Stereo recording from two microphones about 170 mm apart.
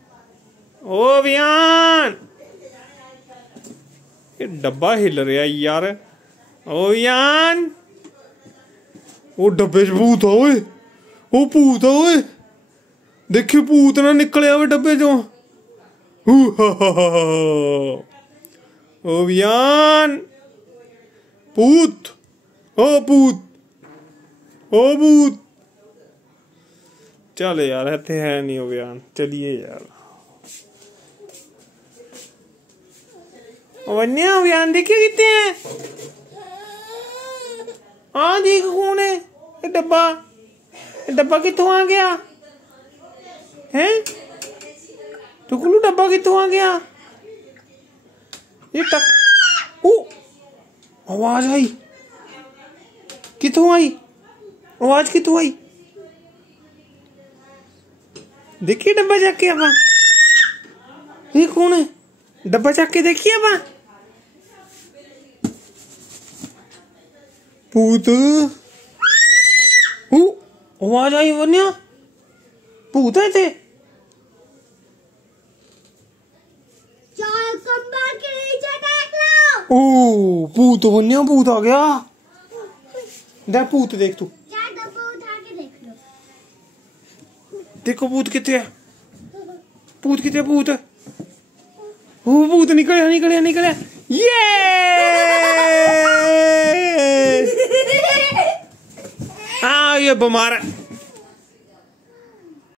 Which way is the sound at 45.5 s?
15° right (ahead or behind).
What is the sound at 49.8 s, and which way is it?
Babbling, 20° right (ahead or behind).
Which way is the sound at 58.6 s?
10° right (ahead or behind).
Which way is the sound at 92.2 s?
10° right (ahead or behind).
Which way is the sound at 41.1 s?
15° right (ahead or behind).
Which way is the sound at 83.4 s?
20° left (ahead or behind).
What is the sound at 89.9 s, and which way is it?
Speech, 10° right (ahead or behind).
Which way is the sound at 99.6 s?
5° right (ahead or behind).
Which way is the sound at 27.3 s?
5° right (ahead or behind).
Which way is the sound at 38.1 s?
10° right (ahead or behind).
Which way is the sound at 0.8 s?
5° left (ahead or behind).